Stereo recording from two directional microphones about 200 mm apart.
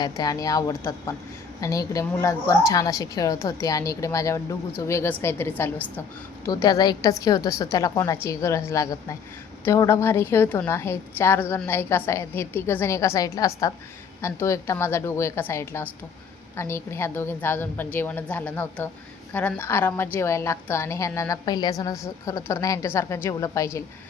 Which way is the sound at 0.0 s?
20° left (ahead or behind).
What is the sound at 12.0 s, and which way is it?
A woman's voice, 10° left (ahead or behind).